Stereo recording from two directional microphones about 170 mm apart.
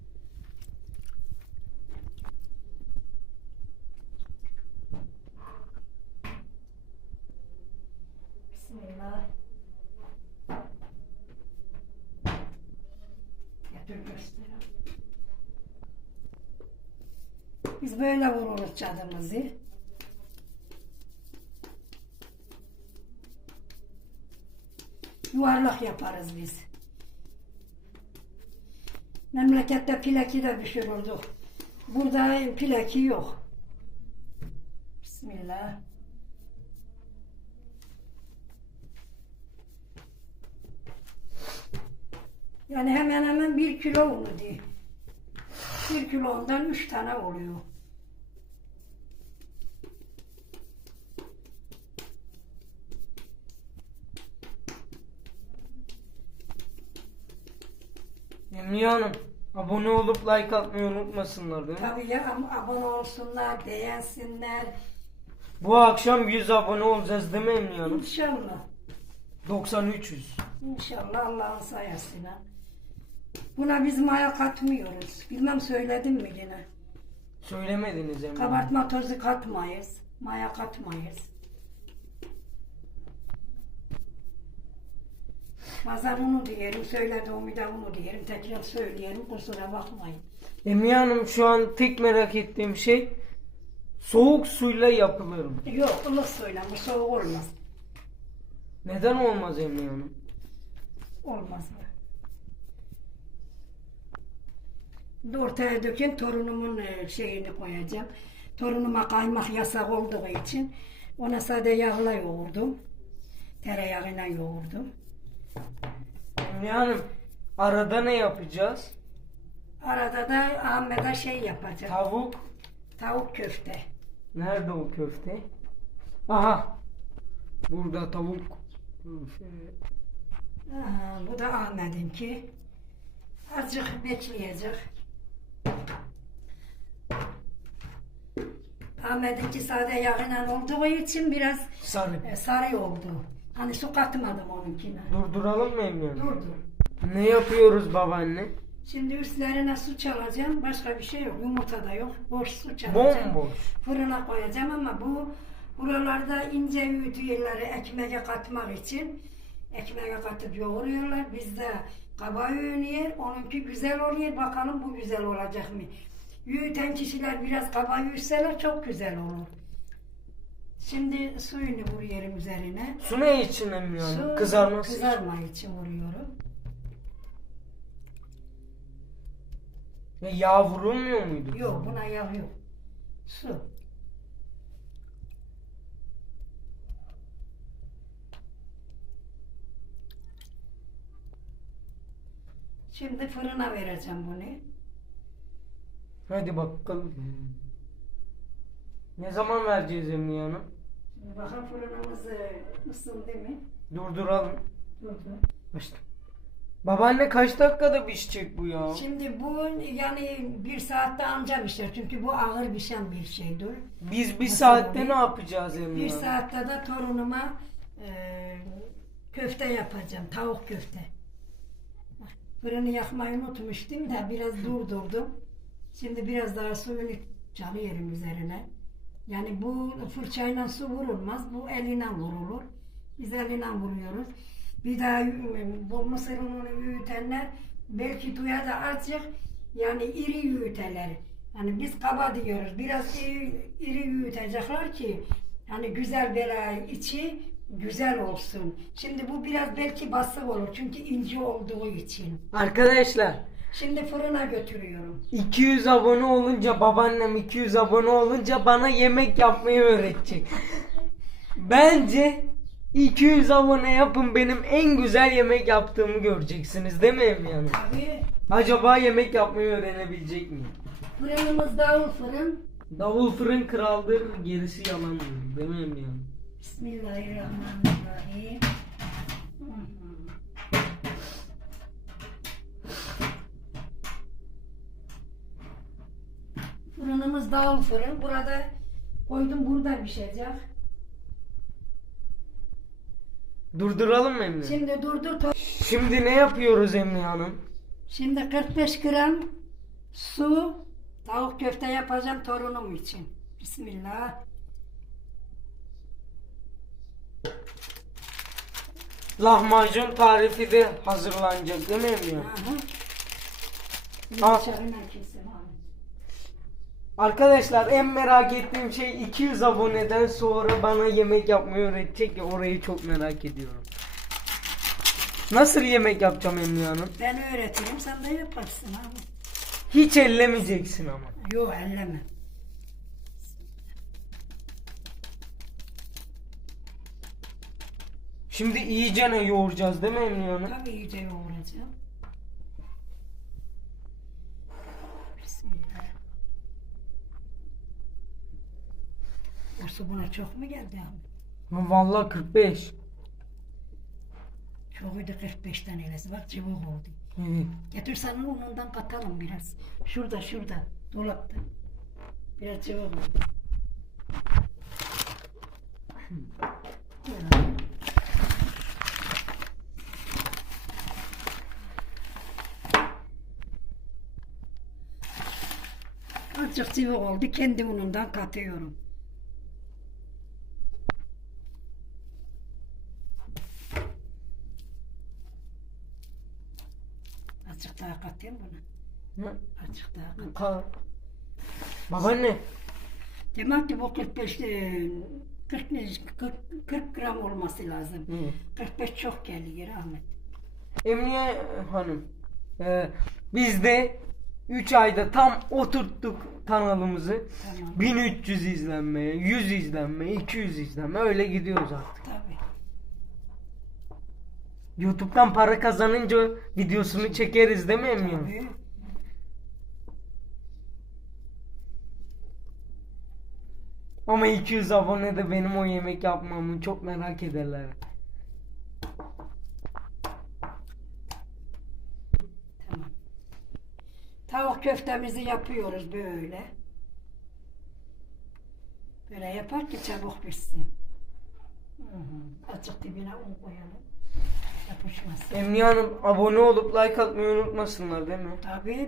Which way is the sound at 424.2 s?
20° left (ahead or behind).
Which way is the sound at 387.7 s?
60° left (ahead or behind).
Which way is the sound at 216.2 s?
30° left (ahead or behind).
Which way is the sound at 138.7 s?
50° left (ahead or behind).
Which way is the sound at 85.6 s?
5° left (ahead or behind).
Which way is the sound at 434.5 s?
Centre (ahead or behind).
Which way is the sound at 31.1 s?
20° left (ahead or behind).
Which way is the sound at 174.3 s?
5° left (ahead or behind).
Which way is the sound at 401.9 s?
5° right (ahead or behind).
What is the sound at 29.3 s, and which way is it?
Speech, 45° left (ahead or behind).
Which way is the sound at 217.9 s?
25° left (ahead or behind).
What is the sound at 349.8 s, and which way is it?
Speech, 55° left (ahead or behind).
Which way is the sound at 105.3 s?
65° left (ahead or behind).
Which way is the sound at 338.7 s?
20° left (ahead or behind).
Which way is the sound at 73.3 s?
65° left (ahead or behind).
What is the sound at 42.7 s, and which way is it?
Speech, 60° left (ahead or behind).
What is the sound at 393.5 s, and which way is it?
Speech, 75° left (ahead or behind).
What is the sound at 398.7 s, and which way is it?
Speech, 55° left (ahead or behind).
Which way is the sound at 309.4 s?
Centre (ahead or behind).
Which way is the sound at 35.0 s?
60° left (ahead or behind).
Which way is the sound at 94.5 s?
15° left (ahead or behind).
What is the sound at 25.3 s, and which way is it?
Speech, 50° left (ahead or behind).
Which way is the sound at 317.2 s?
30° left (ahead or behind).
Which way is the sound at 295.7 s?
15° right (ahead or behind).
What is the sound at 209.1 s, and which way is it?
Speech, 30° left (ahead or behind).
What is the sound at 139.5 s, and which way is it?
A woman's voice, 50° left (ahead or behind).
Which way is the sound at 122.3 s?
70° left (ahead or behind).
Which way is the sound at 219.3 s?
30° left (ahead or behind).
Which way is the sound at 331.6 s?
80° left.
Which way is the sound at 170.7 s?
40° left (ahead or behind).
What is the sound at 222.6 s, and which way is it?
Speech, 30° left (ahead or behind).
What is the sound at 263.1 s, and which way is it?
Speech, 15° left (ahead or behind).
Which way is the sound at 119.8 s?
65° left (ahead or behind).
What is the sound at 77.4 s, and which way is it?
A man's voice, centre (ahead or behind).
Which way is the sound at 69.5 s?
Centre (ahead or behind).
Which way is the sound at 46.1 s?
65° left (ahead or behind).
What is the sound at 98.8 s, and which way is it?
A man's voice, 5° left (ahead or behind).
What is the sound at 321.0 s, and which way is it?
Speech, 15° left (ahead or behind).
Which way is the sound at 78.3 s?
60° left (ahead or behind).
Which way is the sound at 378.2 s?
70° left (ahead or behind).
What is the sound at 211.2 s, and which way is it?
Speech, 25° left (ahead or behind).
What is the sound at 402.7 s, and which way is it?
A man's voice, 10° left (ahead or behind).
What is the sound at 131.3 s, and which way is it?
A woman's voice, 55° left (ahead or behind).